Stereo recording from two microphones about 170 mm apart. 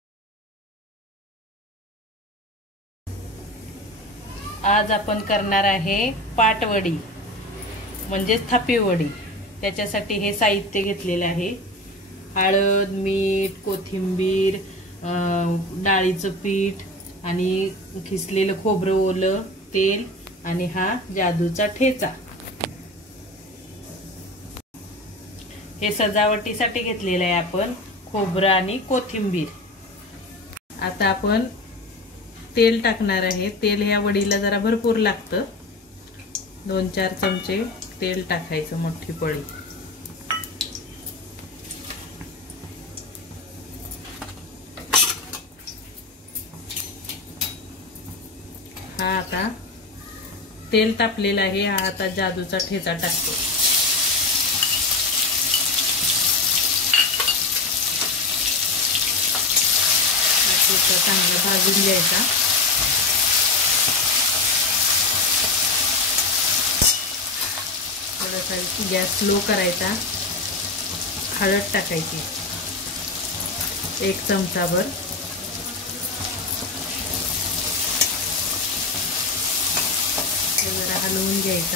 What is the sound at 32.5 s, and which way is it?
A woman's voice, 70° left (ahead or behind).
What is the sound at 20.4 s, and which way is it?
A woman's voice, 50° left (ahead or behind).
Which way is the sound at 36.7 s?
70° left (ahead or behind).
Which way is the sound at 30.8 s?
75° left (ahead or behind).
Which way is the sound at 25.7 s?
45° left (ahead or behind).